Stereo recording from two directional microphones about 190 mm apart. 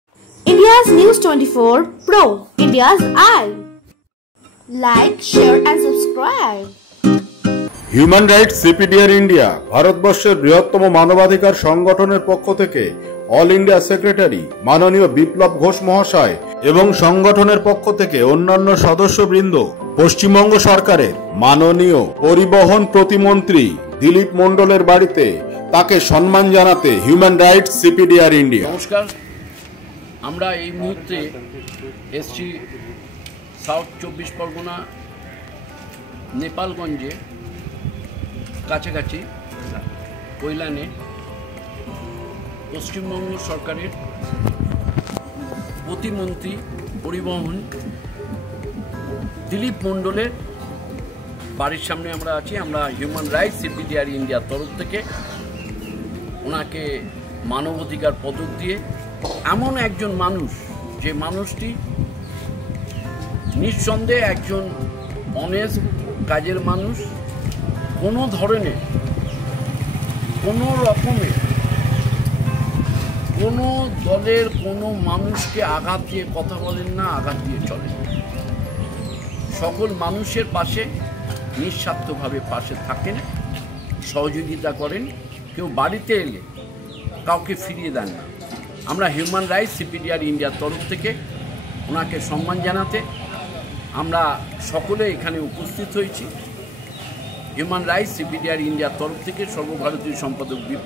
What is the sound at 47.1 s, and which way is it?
Speech, 5° left (ahead or behind).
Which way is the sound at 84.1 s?
10° left (ahead or behind).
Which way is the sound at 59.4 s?
10° left (ahead or behind).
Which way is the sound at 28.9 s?
10° left (ahead or behind).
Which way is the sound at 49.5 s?
5° left (ahead or behind).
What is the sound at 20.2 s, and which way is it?
Speech, 35° left (ahead or behind).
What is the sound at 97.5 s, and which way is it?
Speech, 10° left (ahead or behind).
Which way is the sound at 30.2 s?
5° left (ahead or behind).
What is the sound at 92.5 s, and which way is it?
Speech, 10° left (ahead or behind).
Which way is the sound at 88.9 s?
10° left (ahead or behind).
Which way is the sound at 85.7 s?
10° left (ahead or behind).